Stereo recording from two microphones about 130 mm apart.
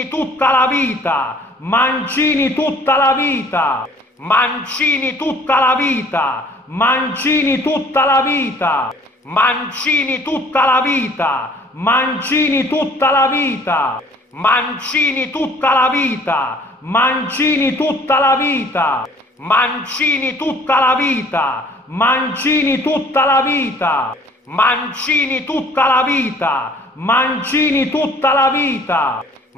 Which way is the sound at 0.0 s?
15° left (ahead or behind).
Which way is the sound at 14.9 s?
10° left (ahead or behind).